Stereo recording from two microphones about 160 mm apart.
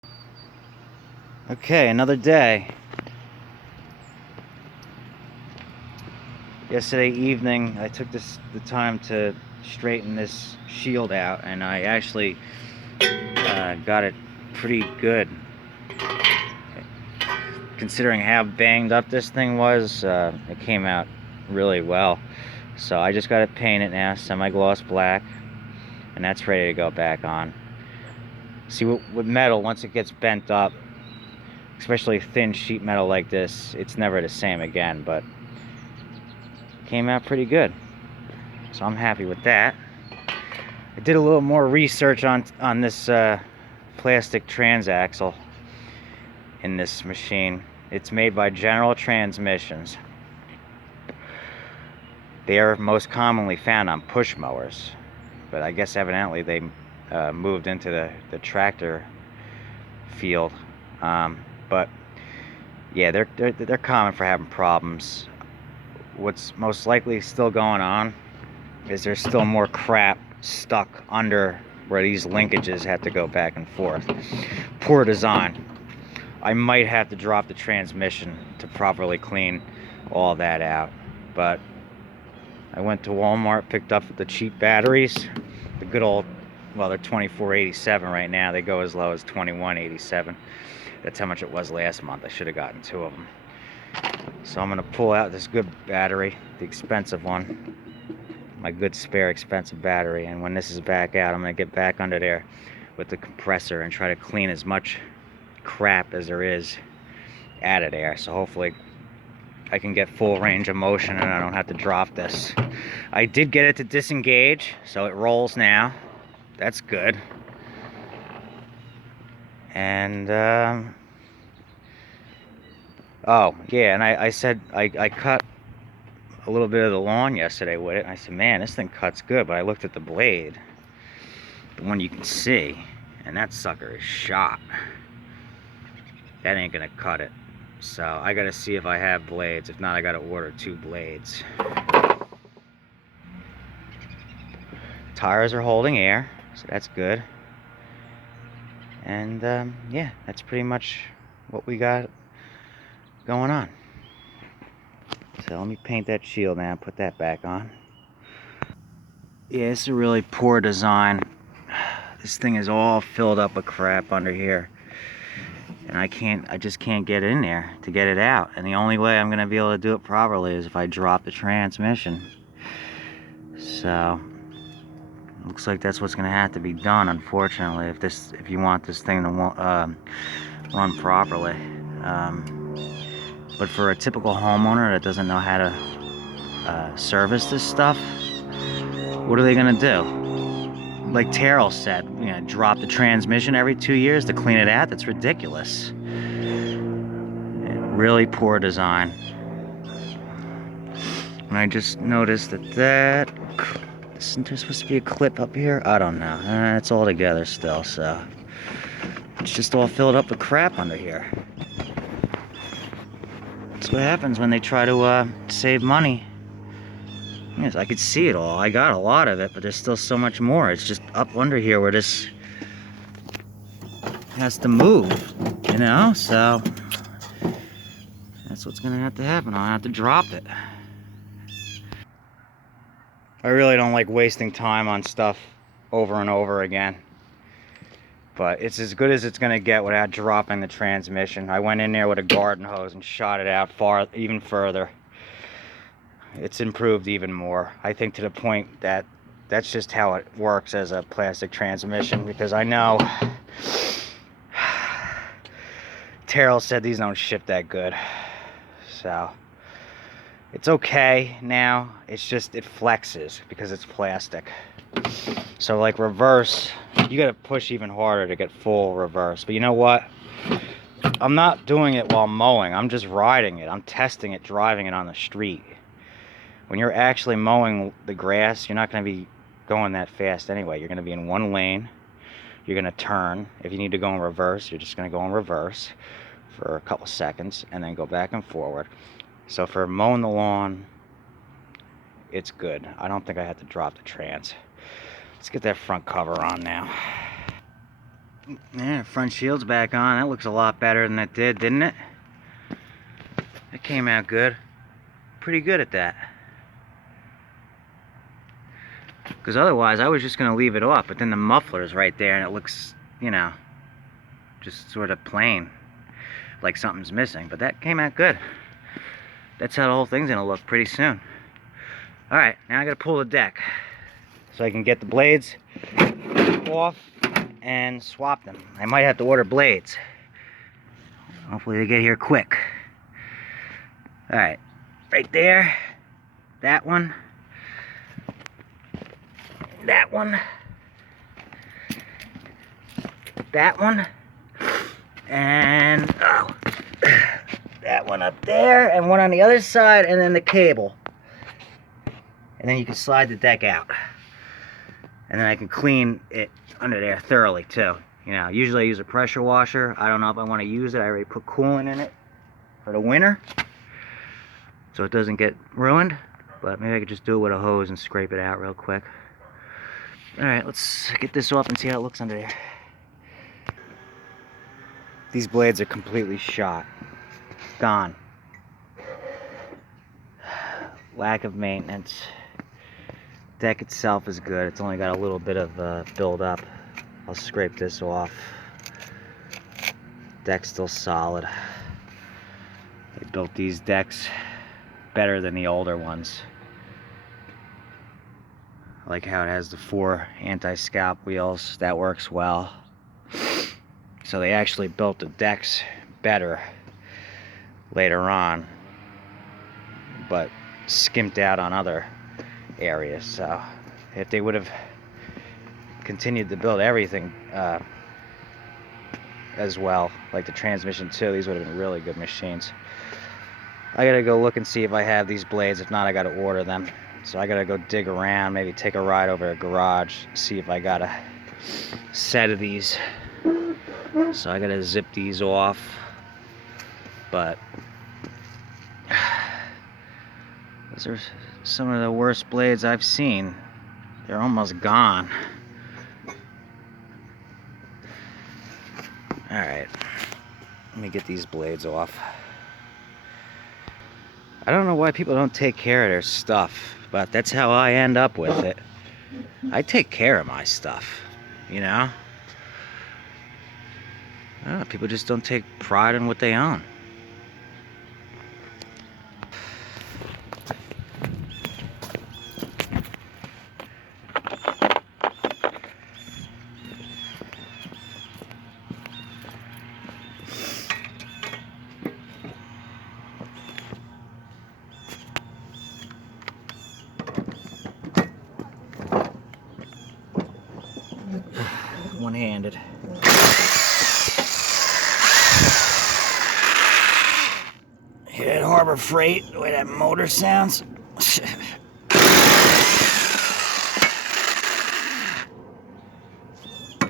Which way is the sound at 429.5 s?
25° right (ahead or behind).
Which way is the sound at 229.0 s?
35° right (ahead or behind).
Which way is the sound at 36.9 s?
10° right (ahead or behind).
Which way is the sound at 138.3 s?
10° right (ahead or behind).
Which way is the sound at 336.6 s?
40° right (ahead or behind).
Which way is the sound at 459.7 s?
5° right (ahead or behind).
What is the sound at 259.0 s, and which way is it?
Speech, 15° right (ahead or behind).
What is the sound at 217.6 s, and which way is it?
Speech, 30° right (ahead or behind).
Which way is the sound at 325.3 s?
5° left (ahead or behind).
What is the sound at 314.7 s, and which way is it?
Speech, 40° right (ahead or behind).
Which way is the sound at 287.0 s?
5° left (ahead or behind).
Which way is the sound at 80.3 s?
Centre (ahead or behind).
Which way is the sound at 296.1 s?
20° right (ahead or behind).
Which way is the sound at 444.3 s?
20° right (ahead or behind).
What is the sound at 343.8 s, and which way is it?
Speech, 55° right (ahead or behind).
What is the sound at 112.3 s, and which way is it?
Speech, 15° right (ahead or behind).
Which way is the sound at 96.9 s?
5° right (ahead or behind).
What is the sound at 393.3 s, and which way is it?
Speech, 15° right (ahead or behind).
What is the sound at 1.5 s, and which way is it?
Speech, 10° right (ahead or behind).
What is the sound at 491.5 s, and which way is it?
Gasp, 45° right (ahead or behind).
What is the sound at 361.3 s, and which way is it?
Speech, 55° right (ahead or behind).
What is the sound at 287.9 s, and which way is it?
Speech, 25° right (ahead or behind).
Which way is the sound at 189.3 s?
20° right (ahead or behind).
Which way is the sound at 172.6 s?
30° right (ahead or behind).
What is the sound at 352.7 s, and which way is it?
Speech, 80° right.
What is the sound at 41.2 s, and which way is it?
Speech, 45° right (ahead or behind).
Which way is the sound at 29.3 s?
Centre (ahead or behind).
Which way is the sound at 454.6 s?
20° right (ahead or behind).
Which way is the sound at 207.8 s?
55° right (ahead or behind).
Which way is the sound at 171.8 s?
30° right (ahead or behind).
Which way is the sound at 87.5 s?
5° left (ahead or behind).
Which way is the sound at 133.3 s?
10° right (ahead or behind).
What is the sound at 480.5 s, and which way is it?
Mechanisms, 30° right (ahead or behind).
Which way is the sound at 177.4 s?
30° right (ahead or behind).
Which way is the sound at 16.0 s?
15° right (ahead or behind).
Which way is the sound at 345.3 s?
25° right (ahead or behind).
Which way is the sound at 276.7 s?
Centre (ahead or behind).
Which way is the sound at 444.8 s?
10° right (ahead or behind).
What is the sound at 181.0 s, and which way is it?
Speech, 65° right (ahead or behind).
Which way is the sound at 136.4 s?
10° right (ahead or behind).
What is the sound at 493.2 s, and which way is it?
Power tool, 90° right.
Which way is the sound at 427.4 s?
5° right (ahead or behind).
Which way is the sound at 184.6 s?
20° right (ahead or behind).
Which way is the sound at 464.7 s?
25° right (ahead or behind).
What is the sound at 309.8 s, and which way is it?
Speech, 10° right (ahead or behind).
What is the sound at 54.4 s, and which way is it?
Speech, 20° right (ahead or behind).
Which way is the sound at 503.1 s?
85° right.